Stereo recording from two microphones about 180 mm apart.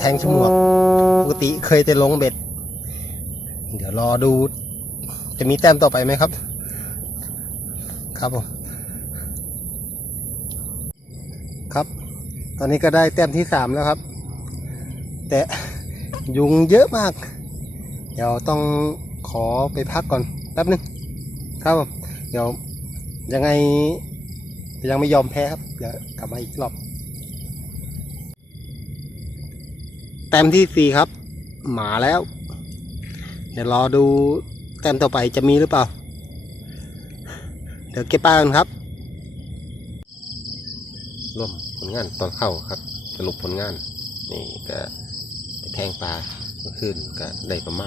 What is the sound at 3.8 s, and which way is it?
Speech, 20° left (ahead or behind).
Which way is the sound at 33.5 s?
10° left (ahead or behind).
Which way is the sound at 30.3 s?
10° left (ahead or behind).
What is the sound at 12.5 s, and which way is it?
Speech, 5° left (ahead or behind).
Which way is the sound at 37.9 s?
10° left (ahead or behind).